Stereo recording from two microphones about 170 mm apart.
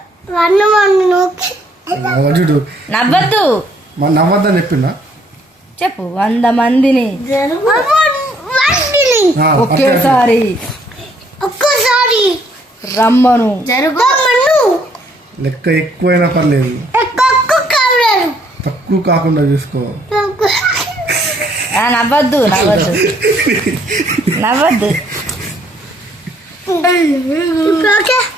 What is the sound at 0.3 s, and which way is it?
A child's voice, 5° left (ahead or behind).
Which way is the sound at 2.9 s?
10° left (ahead or behind).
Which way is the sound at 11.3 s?
Centre (ahead or behind).